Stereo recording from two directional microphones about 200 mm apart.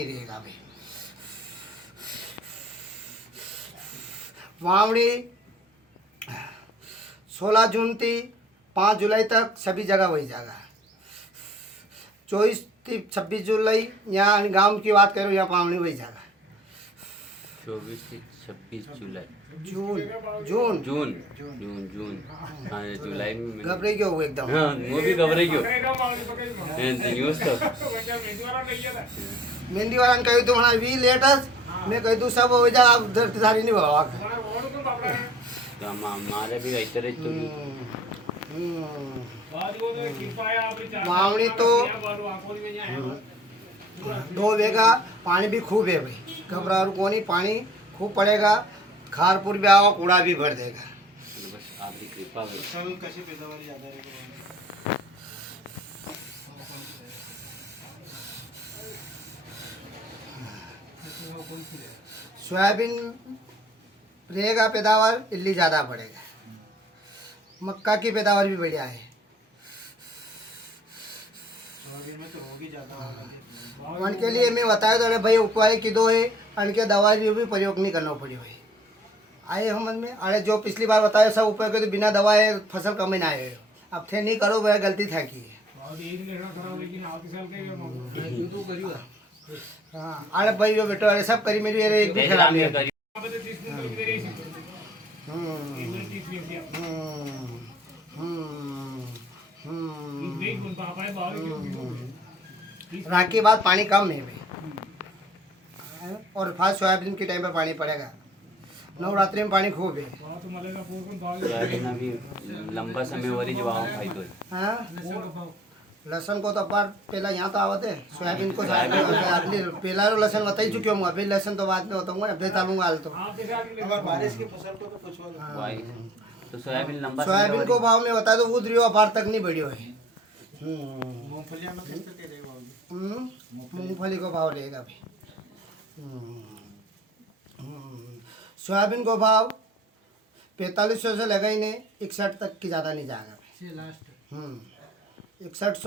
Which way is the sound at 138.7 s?
25° right (ahead or behind).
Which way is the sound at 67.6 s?
20° right (ahead or behind).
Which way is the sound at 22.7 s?
Centre (ahead or behind).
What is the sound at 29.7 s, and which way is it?
A man's voice, 25° right (ahead or behind).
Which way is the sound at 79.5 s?
15° right (ahead or behind).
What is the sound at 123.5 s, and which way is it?
A man's voice, 55° right (ahead or behind).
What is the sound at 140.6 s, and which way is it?
A man's voice, 25° right (ahead or behind).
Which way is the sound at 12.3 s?
30° right (ahead or behind).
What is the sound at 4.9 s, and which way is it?
Speech, 25° right (ahead or behind).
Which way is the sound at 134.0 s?
25° right (ahead or behind).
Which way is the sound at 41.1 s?
20° right (ahead or behind).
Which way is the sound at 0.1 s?
20° right (ahead or behind).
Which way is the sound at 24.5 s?
Centre (ahead or behind).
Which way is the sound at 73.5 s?
20° right (ahead or behind).